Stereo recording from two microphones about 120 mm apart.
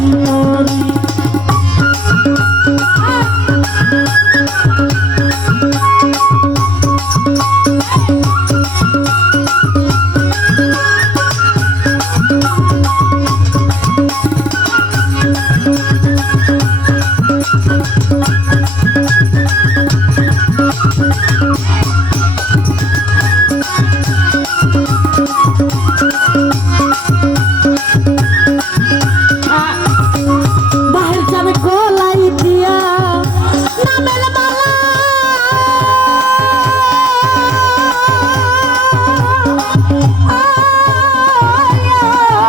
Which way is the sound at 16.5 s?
10° left (ahead or behind).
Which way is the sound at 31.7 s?
25° right (ahead or behind).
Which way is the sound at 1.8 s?
10° left (ahead or behind).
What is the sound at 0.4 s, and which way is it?
Music, 15° left (ahead or behind).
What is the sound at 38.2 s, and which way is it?
Music, 20° right (ahead or behind).